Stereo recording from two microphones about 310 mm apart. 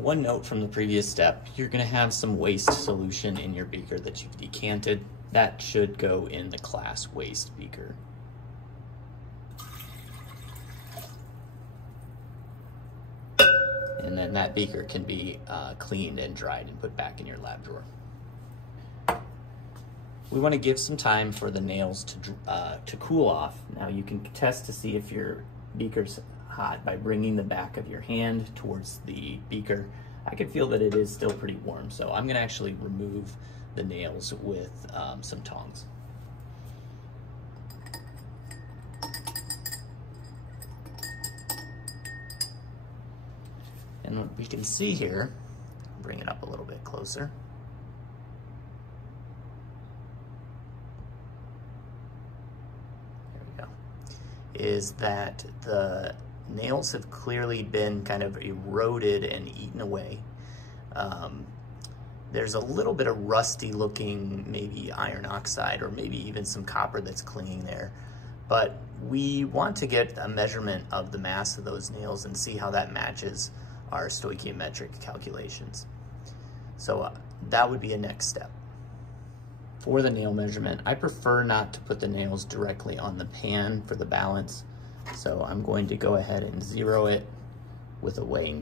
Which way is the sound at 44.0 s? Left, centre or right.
Left.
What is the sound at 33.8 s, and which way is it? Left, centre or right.
Speech, centre.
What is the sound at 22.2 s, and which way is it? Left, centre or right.
Speech, centre.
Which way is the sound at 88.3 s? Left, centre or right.
Centre.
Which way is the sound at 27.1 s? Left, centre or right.
Centre.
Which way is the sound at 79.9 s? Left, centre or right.
Centre.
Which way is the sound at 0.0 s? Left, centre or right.
Centre.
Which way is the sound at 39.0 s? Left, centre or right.
Centre.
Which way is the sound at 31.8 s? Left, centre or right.
Centre.